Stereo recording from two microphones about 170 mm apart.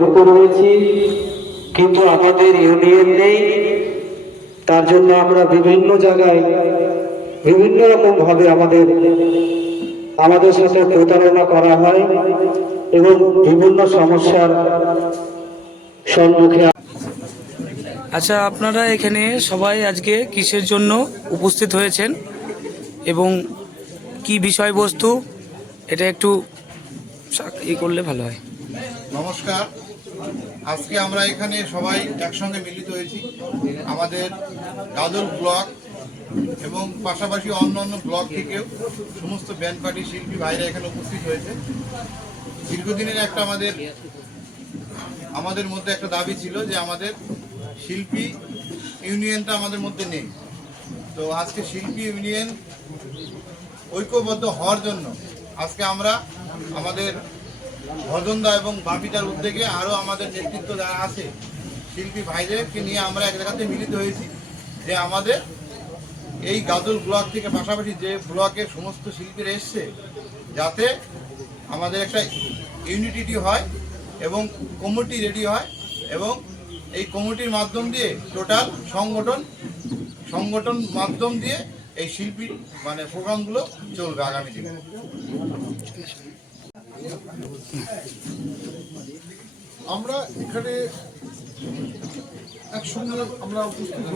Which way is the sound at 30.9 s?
5° right (ahead or behind).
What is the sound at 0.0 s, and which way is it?
Speech, 25° right (ahead or behind).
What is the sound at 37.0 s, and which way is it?
A man's voice, 10° right (ahead or behind).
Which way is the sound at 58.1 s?
5° right (ahead or behind).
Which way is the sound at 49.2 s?
5° right (ahead or behind).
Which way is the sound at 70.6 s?
5° right (ahead or behind).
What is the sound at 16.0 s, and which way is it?
A man's voice, 50° right (ahead or behind).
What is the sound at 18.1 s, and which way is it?
Speech, 15° right (ahead or behind).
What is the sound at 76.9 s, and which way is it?
A man's voice, 10° right (ahead or behind).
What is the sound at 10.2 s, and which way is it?
A man's voice, 50° right (ahead or behind).